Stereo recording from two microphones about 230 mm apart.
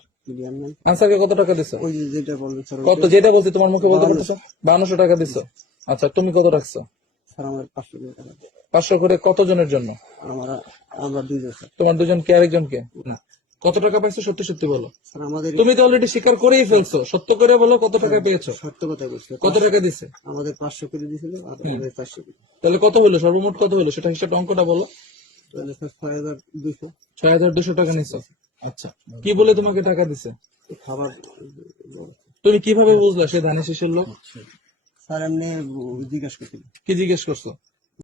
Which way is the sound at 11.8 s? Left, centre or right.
Right.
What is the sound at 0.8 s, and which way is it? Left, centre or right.
A man's voice, right.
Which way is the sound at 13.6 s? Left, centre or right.
Right.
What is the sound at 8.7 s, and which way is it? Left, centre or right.
A man's voice, right.